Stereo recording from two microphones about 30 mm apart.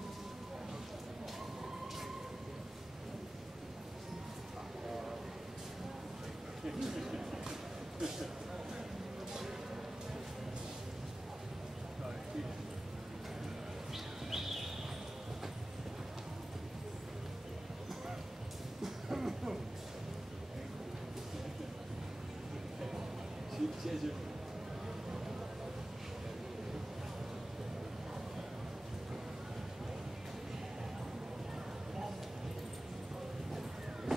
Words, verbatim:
谢谢。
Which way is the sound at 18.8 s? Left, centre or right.
Centre.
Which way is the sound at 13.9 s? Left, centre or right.
Centre.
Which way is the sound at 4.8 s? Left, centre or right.
Centre.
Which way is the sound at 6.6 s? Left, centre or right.
Centre.